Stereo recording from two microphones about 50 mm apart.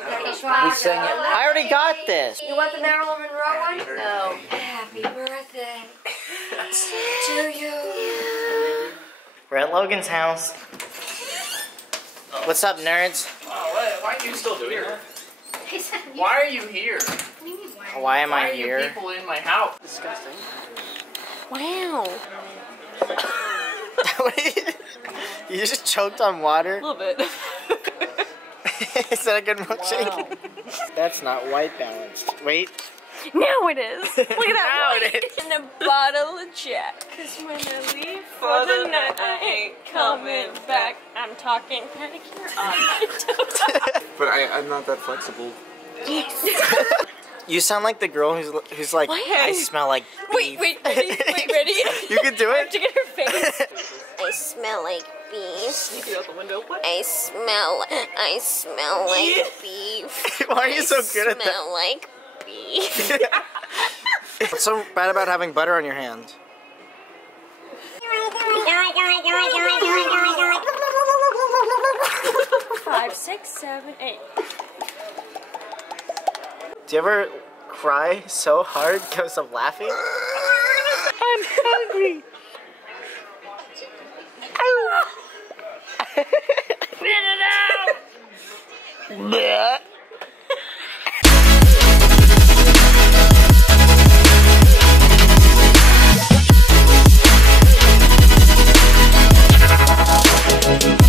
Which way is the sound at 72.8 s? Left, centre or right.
Left.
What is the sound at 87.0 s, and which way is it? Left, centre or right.
Female singing, right.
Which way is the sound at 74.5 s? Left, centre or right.
Left.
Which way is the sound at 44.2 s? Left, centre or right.
Right.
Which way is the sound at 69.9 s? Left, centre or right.
Right.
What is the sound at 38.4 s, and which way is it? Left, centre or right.
Speech, right.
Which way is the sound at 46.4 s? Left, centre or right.
Right.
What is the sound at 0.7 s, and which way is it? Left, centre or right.
Speech, right.